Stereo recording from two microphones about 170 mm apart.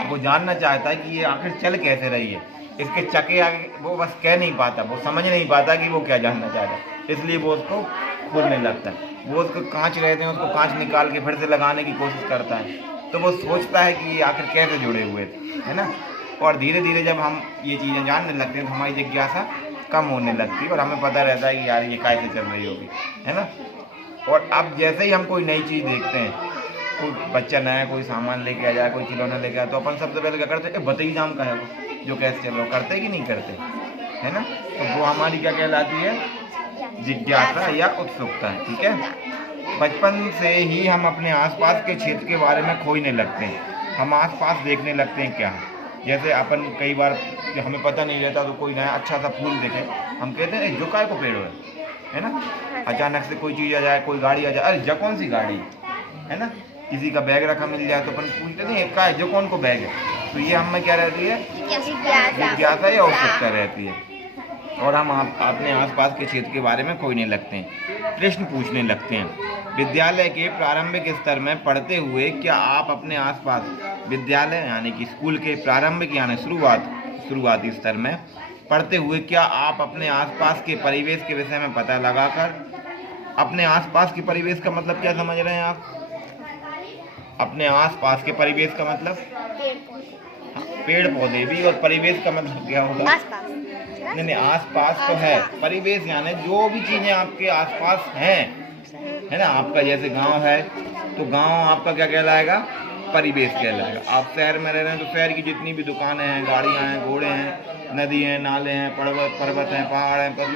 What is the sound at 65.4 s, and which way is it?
A man's voice, 50° right (ahead or behind).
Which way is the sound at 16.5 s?
15° right (ahead or behind).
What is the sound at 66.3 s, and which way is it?
A man's voice, 50° right (ahead or behind).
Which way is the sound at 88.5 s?
50° right (ahead or behind).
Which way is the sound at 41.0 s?
55° right (ahead or behind).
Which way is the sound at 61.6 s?
5° right (ahead or behind).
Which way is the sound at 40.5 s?
30° right (ahead or behind).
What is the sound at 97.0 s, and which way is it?
A man's voice, 60° right (ahead or behind).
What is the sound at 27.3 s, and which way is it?
A man's voice, 15° right (ahead or behind).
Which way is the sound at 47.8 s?
30° right (ahead or behind).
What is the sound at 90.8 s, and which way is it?
A man's voice, 55° right (ahead or behind).